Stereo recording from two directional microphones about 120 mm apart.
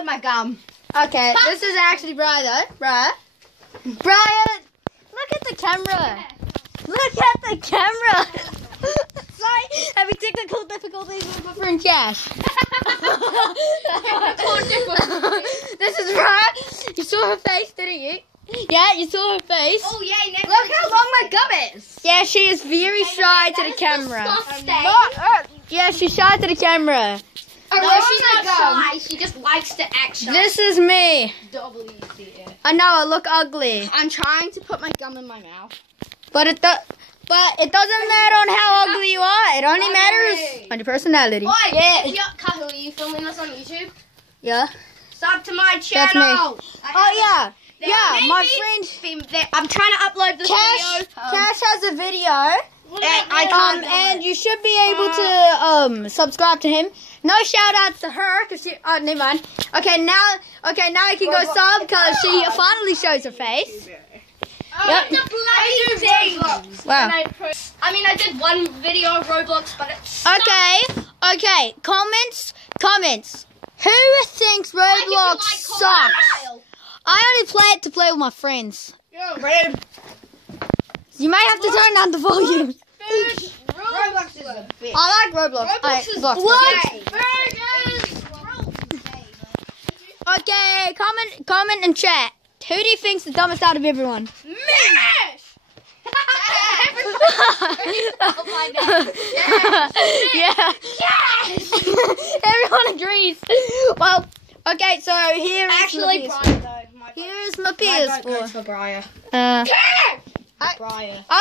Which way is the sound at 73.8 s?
30° left (ahead or behind).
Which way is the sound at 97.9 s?
10° left (ahead or behind).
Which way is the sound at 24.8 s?
30° left (ahead or behind).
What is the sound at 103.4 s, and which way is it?
Speech, 20° left (ahead or behind).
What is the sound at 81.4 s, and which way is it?
A child's voice, 30° left (ahead or behind).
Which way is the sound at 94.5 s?
20° left (ahead or behind).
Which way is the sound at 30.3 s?
30° left (ahead or behind).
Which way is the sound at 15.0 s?
30° left (ahead or behind).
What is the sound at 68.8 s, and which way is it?
A woman's voice, 65° left (ahead or behind).